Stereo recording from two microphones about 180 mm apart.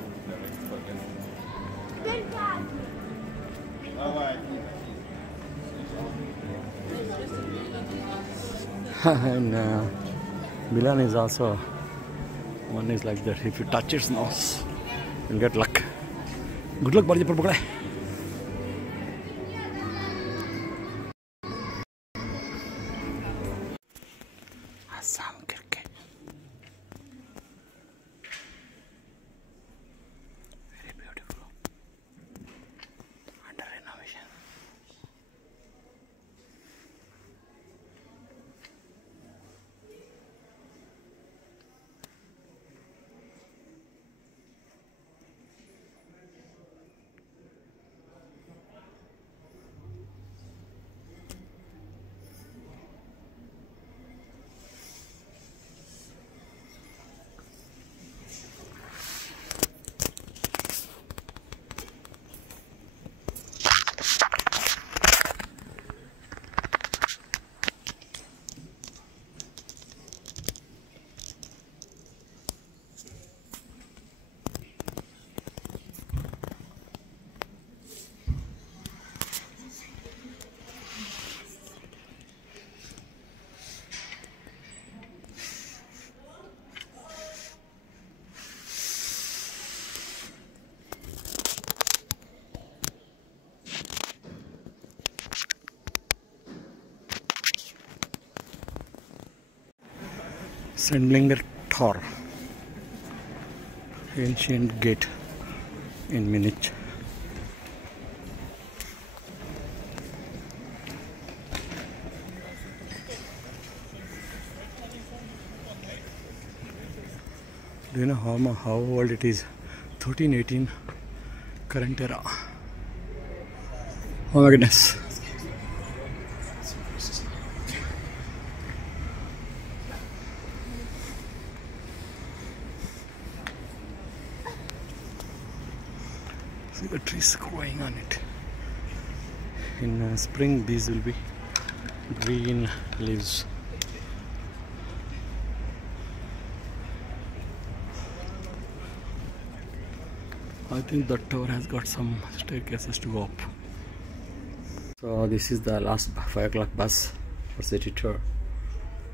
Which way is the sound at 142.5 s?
Centre (ahead or behind).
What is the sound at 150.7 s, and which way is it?
Speech, 10° right (ahead or behind).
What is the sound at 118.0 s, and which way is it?
Speech, 10° right (ahead or behind).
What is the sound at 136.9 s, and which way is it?
Speech, 10° right (ahead or behind).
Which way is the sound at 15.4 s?
10° right (ahead or behind).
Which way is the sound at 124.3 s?
10° right (ahead or behind).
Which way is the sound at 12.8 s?
5° right (ahead or behind).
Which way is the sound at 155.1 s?
10° right (ahead or behind).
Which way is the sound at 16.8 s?
5° right (ahead or behind).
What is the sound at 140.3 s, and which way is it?
Speech, 15° right (ahead or behind).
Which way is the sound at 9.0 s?
20° right (ahead or behind).